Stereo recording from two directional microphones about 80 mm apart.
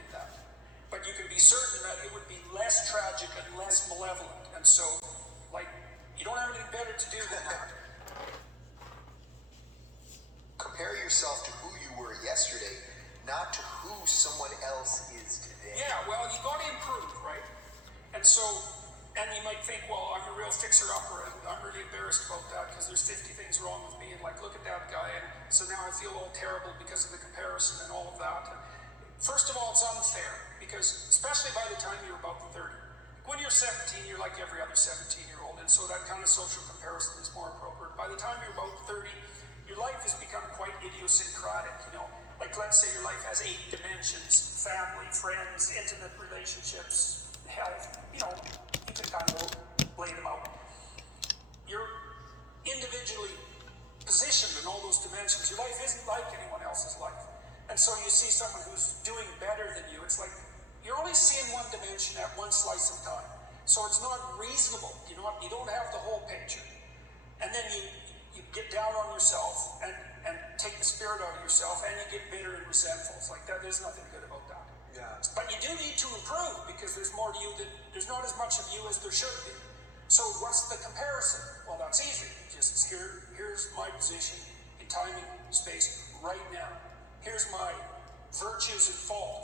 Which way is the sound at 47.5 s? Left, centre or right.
Right.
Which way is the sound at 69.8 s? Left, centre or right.
Right.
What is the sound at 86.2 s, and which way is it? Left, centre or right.
Speech, right.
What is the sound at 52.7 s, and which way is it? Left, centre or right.
A woman's voice, right.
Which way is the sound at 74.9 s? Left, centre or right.
Right.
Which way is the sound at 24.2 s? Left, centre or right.
Centre.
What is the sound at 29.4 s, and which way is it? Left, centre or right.
A woman's voice, centre.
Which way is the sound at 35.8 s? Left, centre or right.
Centre.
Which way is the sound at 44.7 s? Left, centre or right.
Right.